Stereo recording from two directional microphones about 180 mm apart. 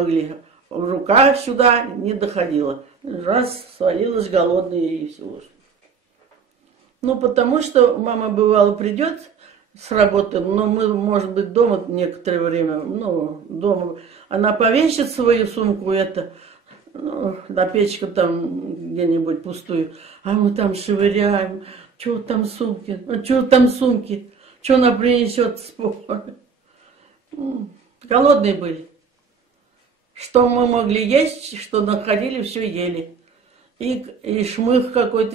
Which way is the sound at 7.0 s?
35° right (ahead or behind).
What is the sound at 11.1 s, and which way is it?
Speech, 35° right (ahead or behind).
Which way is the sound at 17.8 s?
35° right (ahead or behind).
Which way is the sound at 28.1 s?
35° right (ahead or behind).